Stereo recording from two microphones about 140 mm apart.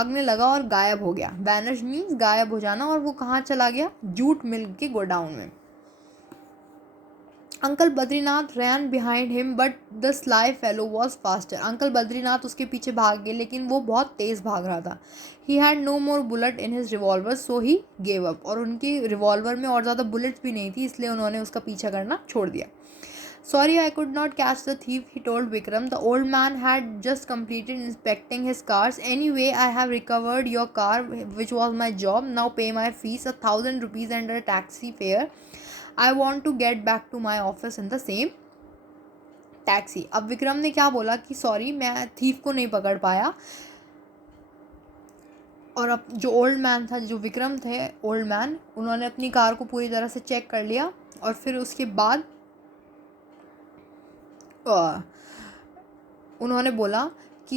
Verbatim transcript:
भागने लगा और गायब हो गया। वैनिश मीन्स गायब हो जाना, और वो कहाँ चला गया? जूट मिल के गोडाउन में। Uncle Badrinath rain behind him but the sly fellow was faster. Uncle Badrinath उसके पीछे भाग गए, लेकिन वो बहुत तेज़ भाग रहा था। He had no more bullet in his revolver so he gave up. और उनकी रिवॉल्वर में और ज़्यादा बुलेट्स भी नहीं थी, इसलिए उन्होंने उसका पीछा करना छोड़ दिया। Sorry I could not catch the thief, he told Vikram. The old man had just completed inspecting his cars. Anyway, I have recovered your car, which was my job. Now pay my fees, a thousand rupees and a taxi fare. I want to get back to my office in the same taxi. अब विक्रम ने क्या बोला कि sorry मैं thief को नहीं पकड़ पाया, और अब जो ओल्ड मैन था, जो विक्रम थे ओल्ड मैन, उन्होंने अपनी कार को पूरी तरह से चेक कर लिया, और फिर उसके बाद उन्होंने बोला कि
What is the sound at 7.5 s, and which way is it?
A woman's voice, 20° right (ahead or behind).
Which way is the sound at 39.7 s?
20° right (ahead or behind).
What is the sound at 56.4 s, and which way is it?
A woman's voice, 20° right (ahead or behind).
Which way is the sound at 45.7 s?
25° right (ahead or behind).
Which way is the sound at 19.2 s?
20° right (ahead or behind).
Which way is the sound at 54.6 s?
20° right (ahead or behind).